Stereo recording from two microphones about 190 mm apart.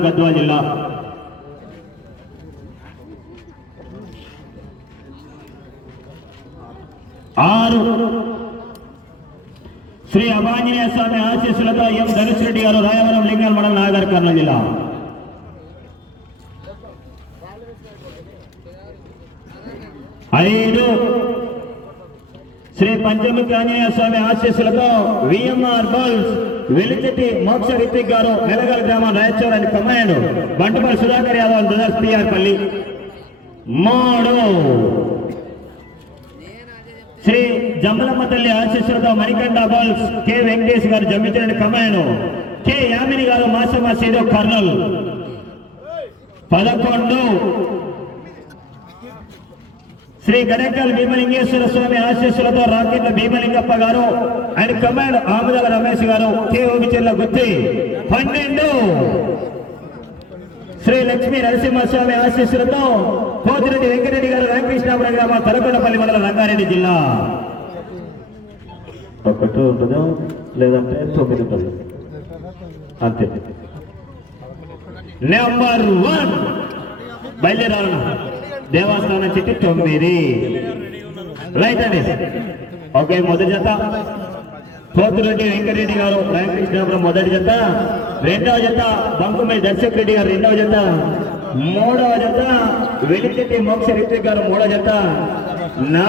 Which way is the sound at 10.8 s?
35° left (ahead or behind).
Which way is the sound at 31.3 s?
45° left (ahead or behind).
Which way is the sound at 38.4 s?
45° left (ahead or behind).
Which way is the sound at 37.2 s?
45° left (ahead or behind).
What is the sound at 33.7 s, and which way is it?
A man's voice, 45° left (ahead or behind).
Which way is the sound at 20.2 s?
50° left (ahead or behind).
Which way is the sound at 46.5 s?
45° left (ahead or behind).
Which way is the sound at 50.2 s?
45° left (ahead or behind).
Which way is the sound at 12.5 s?
50° left (ahead or behind).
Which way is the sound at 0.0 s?
45° left (ahead or behind).